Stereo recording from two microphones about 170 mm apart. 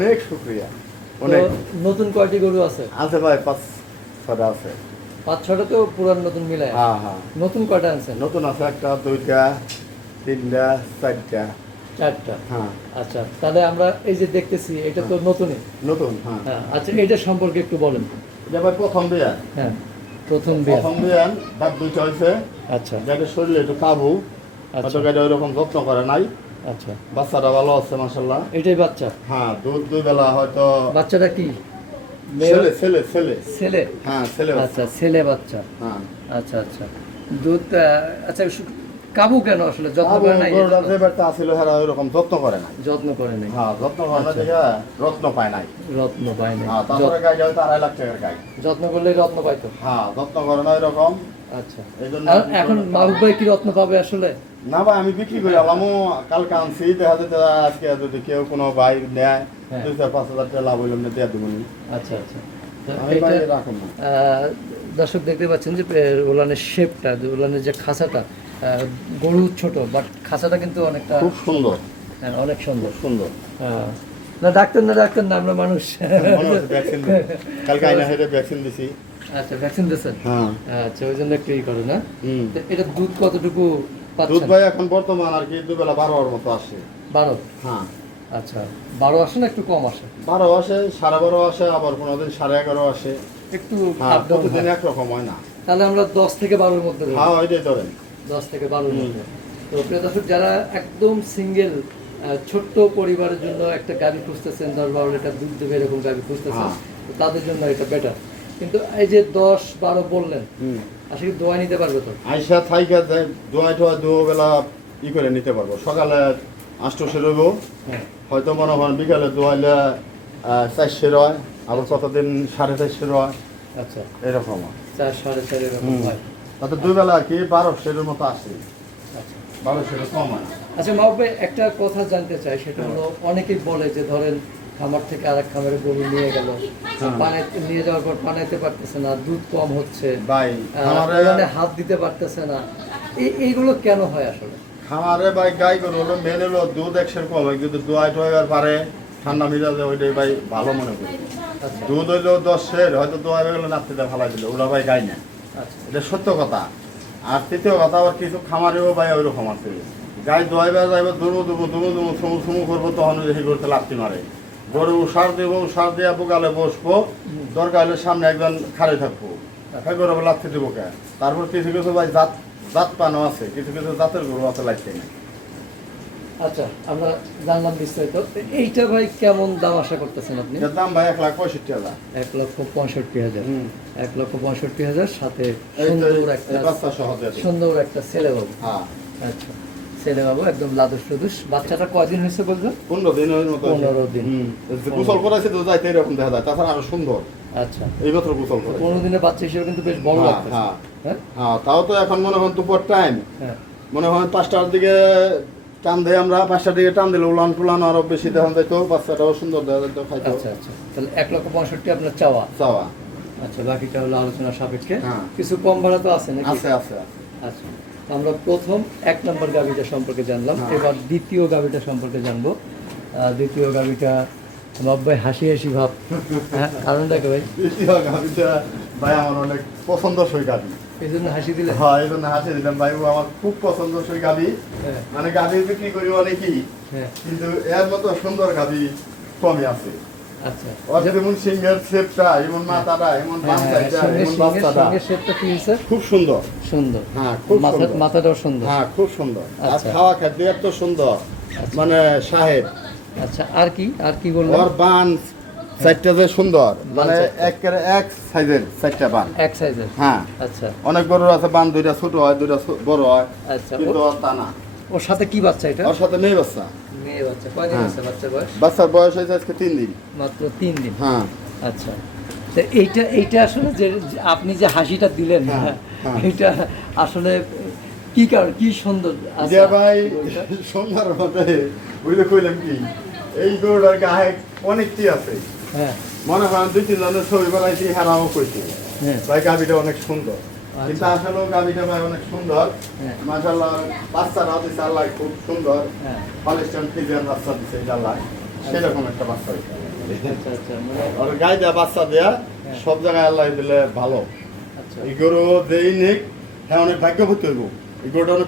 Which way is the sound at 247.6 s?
50° left (ahead or behind).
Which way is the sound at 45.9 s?
65° right (ahead or behind).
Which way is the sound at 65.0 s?
80° right.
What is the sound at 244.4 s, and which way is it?
Speech, 35° right (ahead or behind).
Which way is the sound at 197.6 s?
50° right (ahead or behind).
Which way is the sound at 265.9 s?
35° right (ahead or behind).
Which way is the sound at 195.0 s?
40° right (ahead or behind).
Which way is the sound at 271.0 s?
30° right (ahead or behind).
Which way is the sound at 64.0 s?
55° right (ahead or behind).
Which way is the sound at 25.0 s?
35° left (ahead or behind).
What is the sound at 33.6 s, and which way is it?
Speech, 45° right (ahead or behind).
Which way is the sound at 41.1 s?
40° left (ahead or behind).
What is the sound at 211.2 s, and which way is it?
Speech, 60° right (ahead or behind).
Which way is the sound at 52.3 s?
55° right (ahead or behind).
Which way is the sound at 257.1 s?
15° right (ahead or behind).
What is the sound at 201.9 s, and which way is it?
Speech, 35° right (ahead or behind).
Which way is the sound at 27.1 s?
40° left (ahead or behind).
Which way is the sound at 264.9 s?
45° left (ahead or behind).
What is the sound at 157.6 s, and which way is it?
A man's voice, 10° right (ahead or behind).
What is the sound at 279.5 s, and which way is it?
A man's voice, 55° right (ahead or behind).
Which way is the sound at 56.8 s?
45° left (ahead or behind).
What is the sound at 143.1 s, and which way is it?
Speech, 70° right (ahead or behind).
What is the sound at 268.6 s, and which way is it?
Speech, 20° right (ahead or behind).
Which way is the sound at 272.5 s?
60° left (ahead or behind).